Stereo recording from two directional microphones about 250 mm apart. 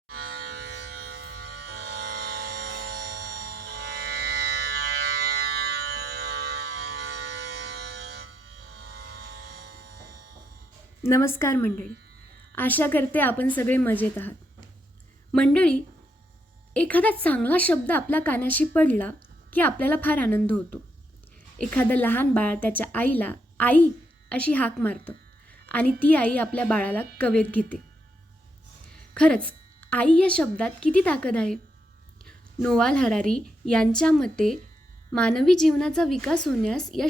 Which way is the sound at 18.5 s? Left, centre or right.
Centre.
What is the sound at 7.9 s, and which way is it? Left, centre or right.
Music, right.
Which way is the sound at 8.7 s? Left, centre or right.
Right.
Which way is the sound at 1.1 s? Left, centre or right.
Right.